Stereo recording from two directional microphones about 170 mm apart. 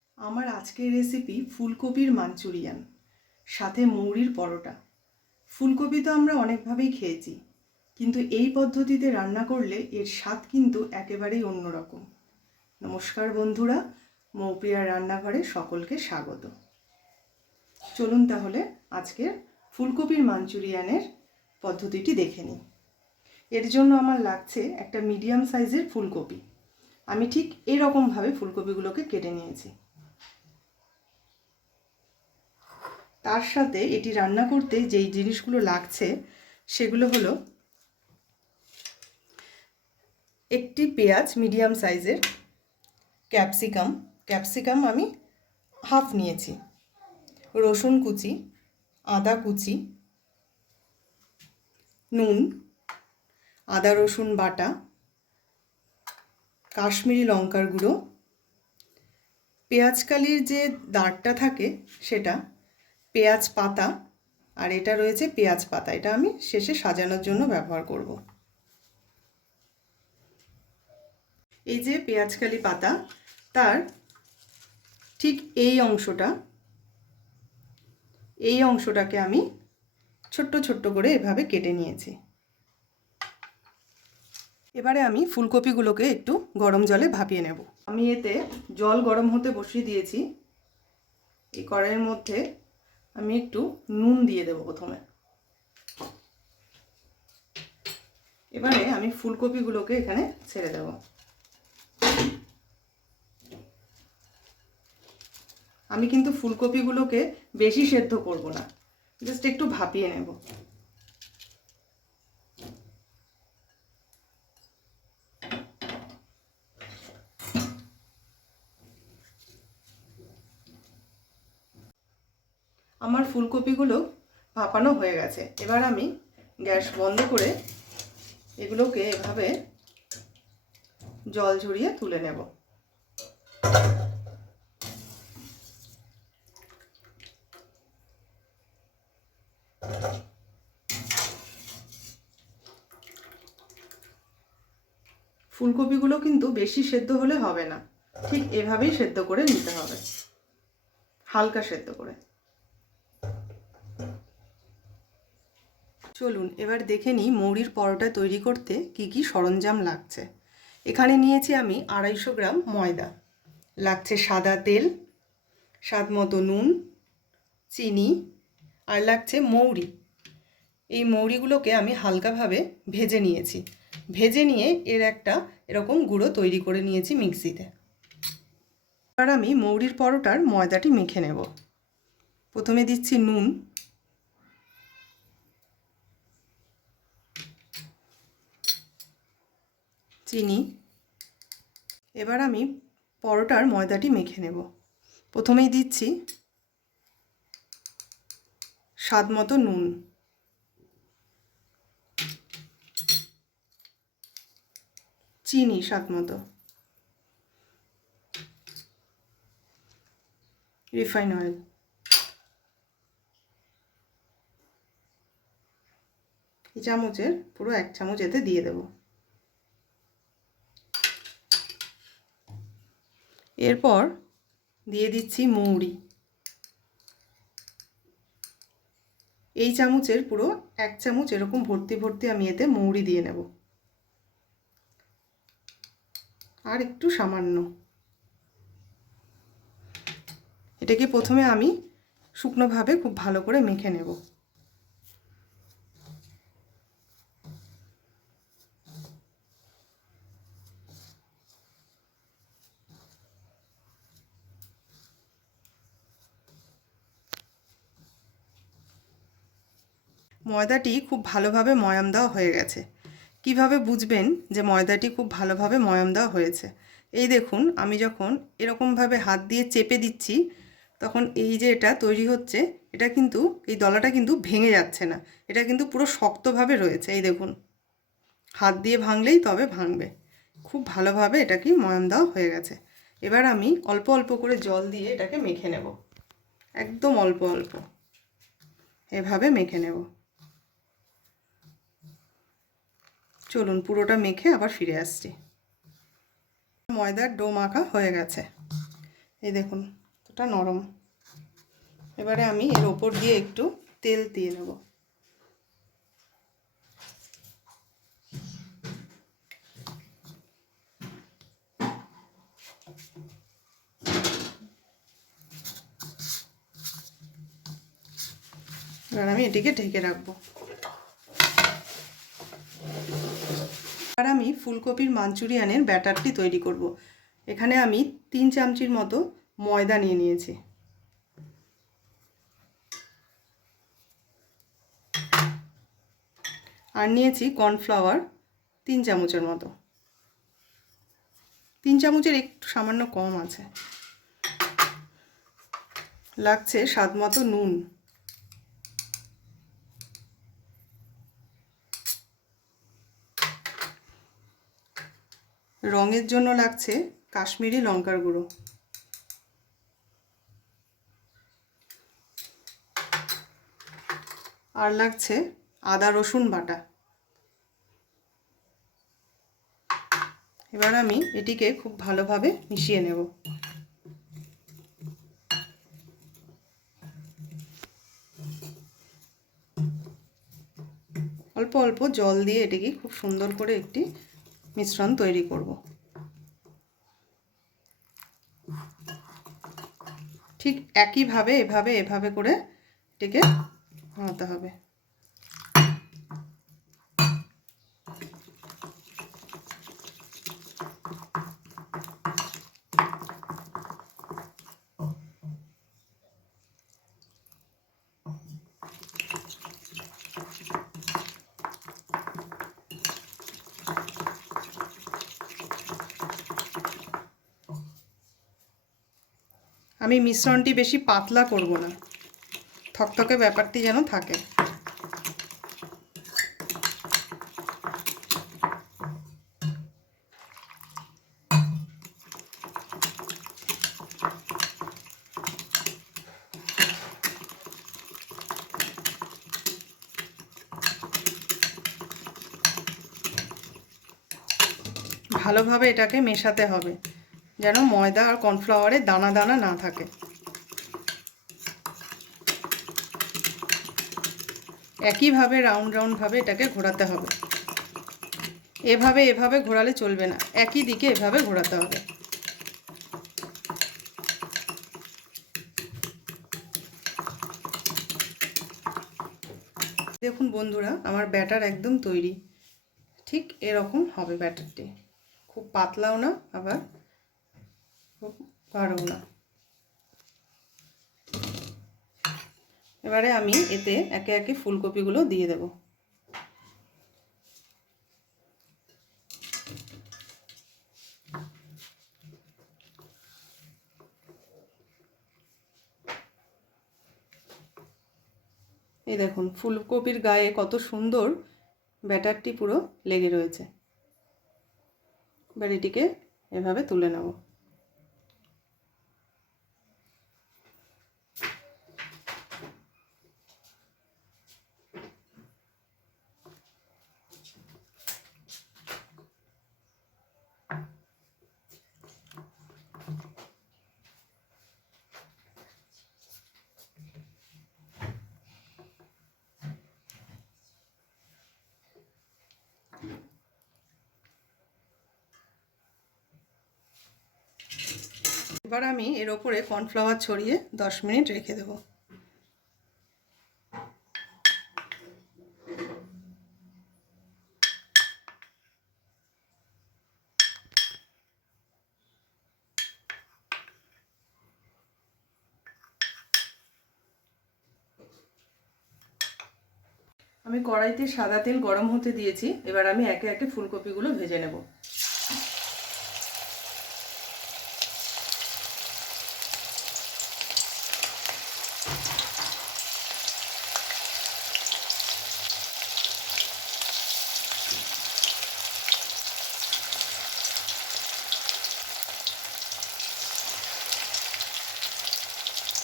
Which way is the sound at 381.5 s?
85° left.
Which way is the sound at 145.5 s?
15° left (ahead or behind).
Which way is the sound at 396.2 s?
15° left (ahead or behind).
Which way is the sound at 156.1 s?
75° left (ahead or behind).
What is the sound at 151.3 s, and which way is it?
Speech, 15° left (ahead or behind).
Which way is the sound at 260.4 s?
90° left.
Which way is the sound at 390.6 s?
70° left (ahead or behind).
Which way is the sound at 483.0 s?
40° left (ahead or behind).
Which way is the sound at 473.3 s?
65° left (ahead or behind).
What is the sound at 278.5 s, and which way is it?
A woman's voice, 90° left.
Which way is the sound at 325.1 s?
65° left (ahead or behind).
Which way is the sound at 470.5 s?
70° left (ahead or behind).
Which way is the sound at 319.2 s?
90° left.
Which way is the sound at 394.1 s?
75° left (ahead or behind).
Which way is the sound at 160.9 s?
90° left.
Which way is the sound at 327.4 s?
75° left (ahead or behind).